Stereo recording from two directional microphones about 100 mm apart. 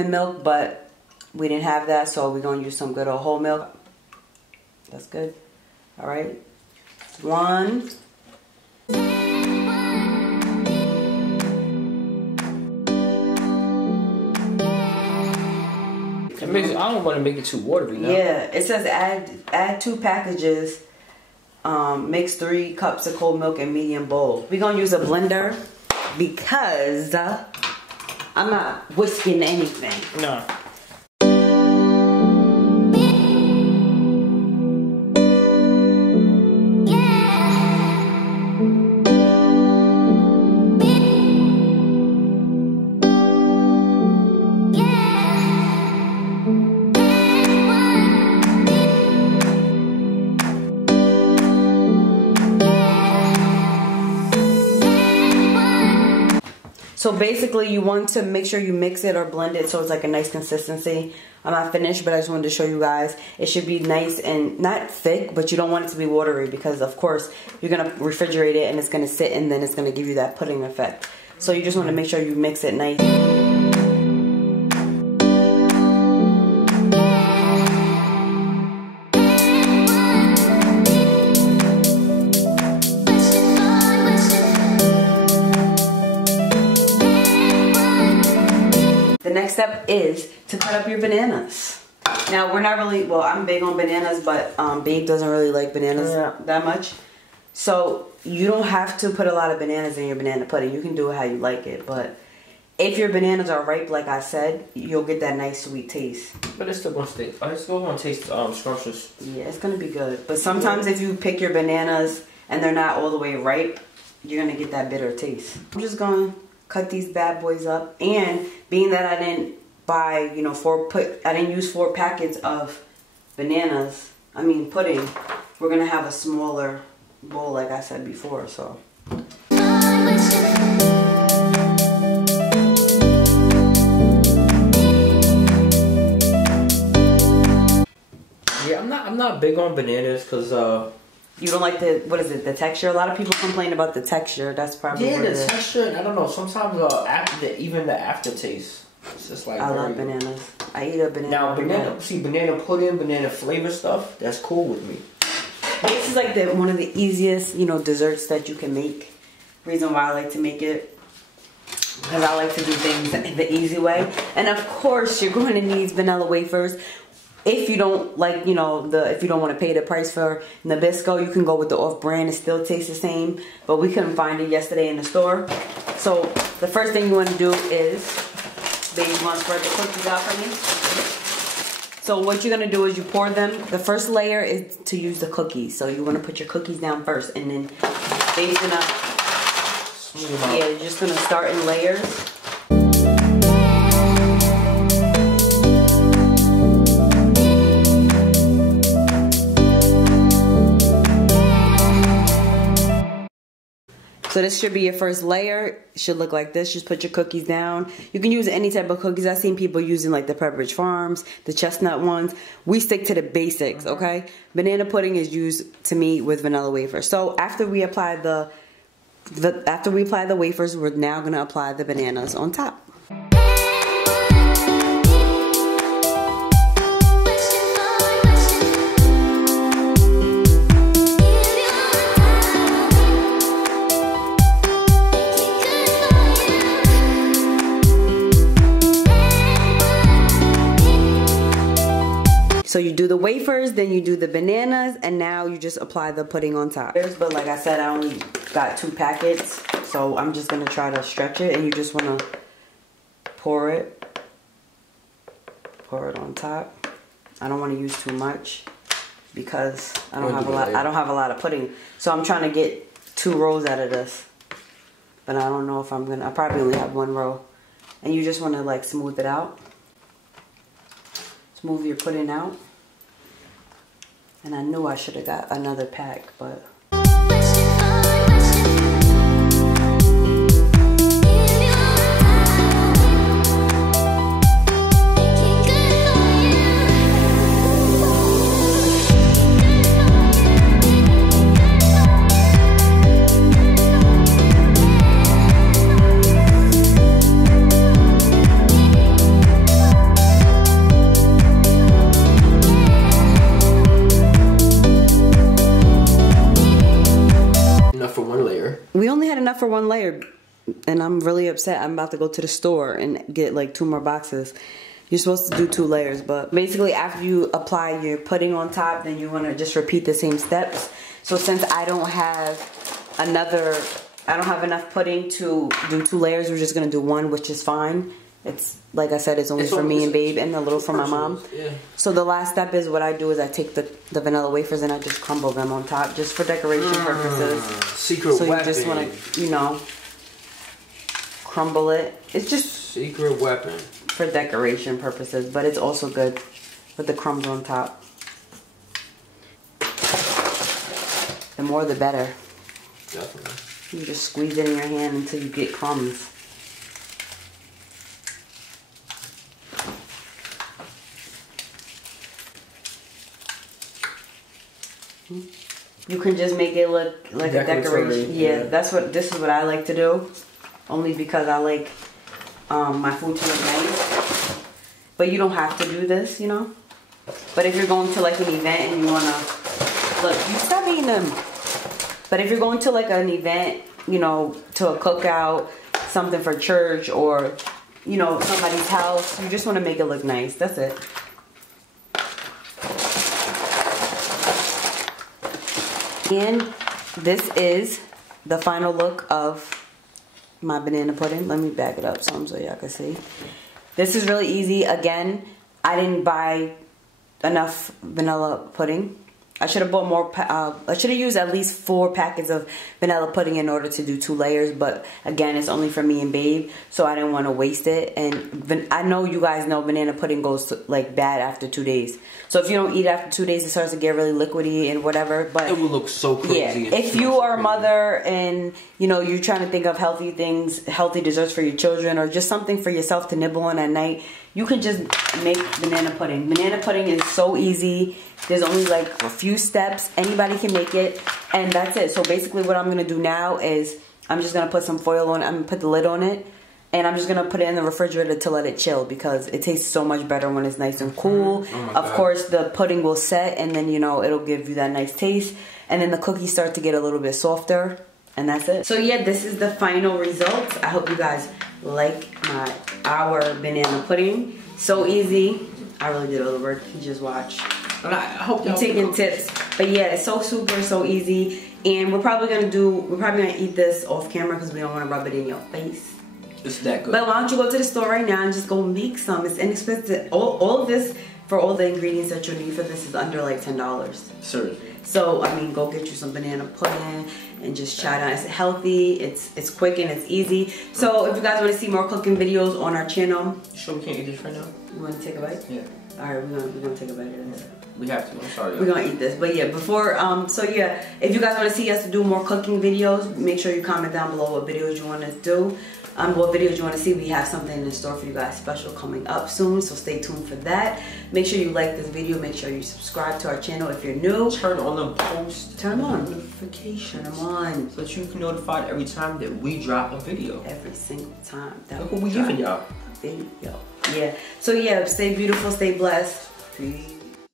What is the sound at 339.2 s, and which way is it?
Speech, 10° right (ahead or behind).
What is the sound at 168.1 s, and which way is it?
Speech, 25° right (ahead or behind).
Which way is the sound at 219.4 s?
35° right (ahead or behind).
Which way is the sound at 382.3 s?
25° right (ahead or behind).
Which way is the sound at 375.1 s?
15° right (ahead or behind).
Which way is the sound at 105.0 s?
10° right (ahead or behind).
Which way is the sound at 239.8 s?
Centre (ahead or behind).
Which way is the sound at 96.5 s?
10° right (ahead or behind).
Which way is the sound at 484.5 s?
5° left (ahead or behind).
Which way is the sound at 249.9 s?
30° right (ahead or behind).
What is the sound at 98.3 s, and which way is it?
Speech, 25° right (ahead or behind).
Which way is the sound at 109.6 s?
25° right (ahead or behind).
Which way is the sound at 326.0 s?
35° right (ahead or behind).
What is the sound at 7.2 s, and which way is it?
Speech, 20° right (ahead or behind).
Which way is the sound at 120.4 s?
25° right (ahead or behind).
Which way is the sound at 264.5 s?
Centre (ahead or behind).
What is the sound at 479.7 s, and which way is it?
Speech, 10° right (ahead or behind).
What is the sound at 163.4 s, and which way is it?
A man's voice, centre (ahead or behind).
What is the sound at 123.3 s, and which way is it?
Speech, 15° right (ahead or behind).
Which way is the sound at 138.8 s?
25° left (ahead or behind).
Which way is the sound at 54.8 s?
Centre (ahead or behind).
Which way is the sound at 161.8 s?
5° right (ahead or behind).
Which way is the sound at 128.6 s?
20° right (ahead or behind).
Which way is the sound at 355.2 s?
15° right (ahead or behind).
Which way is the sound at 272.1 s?
20° right (ahead or behind).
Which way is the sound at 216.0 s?
40° right (ahead or behind).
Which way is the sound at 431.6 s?
20° right (ahead or behind).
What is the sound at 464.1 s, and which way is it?
Speech, 10° right (ahead or behind).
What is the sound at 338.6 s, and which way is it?
Speech, 30° right (ahead or behind).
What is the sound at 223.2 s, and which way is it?
Music, centre (ahead or behind).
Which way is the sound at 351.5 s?
25° right (ahead or behind).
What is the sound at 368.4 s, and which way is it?
Speech, 15° right (ahead or behind).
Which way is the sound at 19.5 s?
20° right (ahead or behind).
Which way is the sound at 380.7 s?
25° right (ahead or behind).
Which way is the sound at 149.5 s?
40° left (ahead or behind).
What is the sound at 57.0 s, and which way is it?
Speech, 25° right (ahead or behind).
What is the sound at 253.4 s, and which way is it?
Speech, 25° right (ahead or behind).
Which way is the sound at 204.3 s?
40° right (ahead or behind).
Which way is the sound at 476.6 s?
5° left (ahead or behind).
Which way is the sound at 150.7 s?
20° right (ahead or behind).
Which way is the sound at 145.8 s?
55° left (ahead or behind).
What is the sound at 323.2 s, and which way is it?
Speech, 25° right (ahead or behind).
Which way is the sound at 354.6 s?
Centre (ahead or behind).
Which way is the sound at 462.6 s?
10° left (ahead or behind).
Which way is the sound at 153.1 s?
40° left (ahead or behind).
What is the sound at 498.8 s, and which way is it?
Speech, 10° right (ahead or behind).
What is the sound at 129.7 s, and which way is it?
Music, centre (ahead or behind).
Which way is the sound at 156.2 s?
55° right (ahead or behind).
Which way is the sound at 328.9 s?
30° right (ahead or behind).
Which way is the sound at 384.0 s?
20° right (ahead or behind).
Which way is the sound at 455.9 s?
25° right (ahead or behind).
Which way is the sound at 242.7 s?
35° right (ahead or behind).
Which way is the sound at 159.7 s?
10° right (ahead or behind).